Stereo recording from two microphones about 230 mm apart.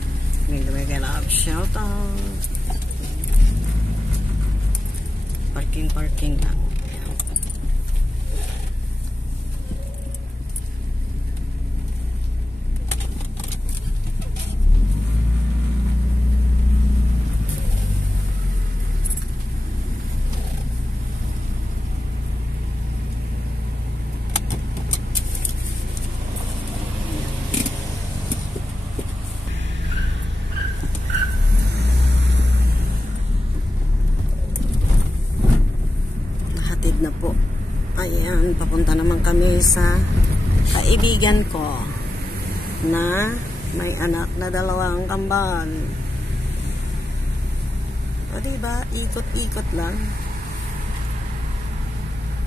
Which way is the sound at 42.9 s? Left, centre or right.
Centre.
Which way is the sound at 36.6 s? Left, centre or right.
Centre.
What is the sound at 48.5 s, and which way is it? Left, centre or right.
Speech, centre.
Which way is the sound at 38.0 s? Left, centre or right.
Centre.